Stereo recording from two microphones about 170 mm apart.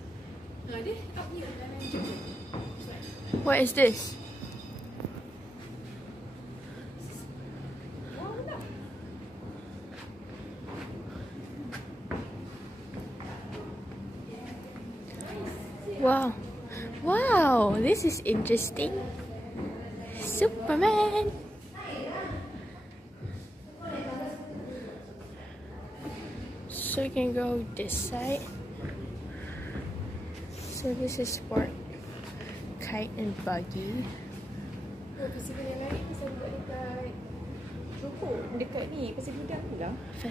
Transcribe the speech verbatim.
What is this? Wow. Wow, this is interesting. Superman. So you can go this side. So this is for kite and buggy. Oh, festival yang lain pasal buat dekat Johor. Dekat ni, pasal gudang pula.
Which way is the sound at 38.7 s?
25° right (ahead or behind).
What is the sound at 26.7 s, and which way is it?
A woman's voice, 10° left (ahead or behind).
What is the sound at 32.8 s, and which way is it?
A woman's voice, 15° left (ahead or behind).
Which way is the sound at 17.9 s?
20° left (ahead or behind).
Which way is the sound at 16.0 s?
10° left (ahead or behind).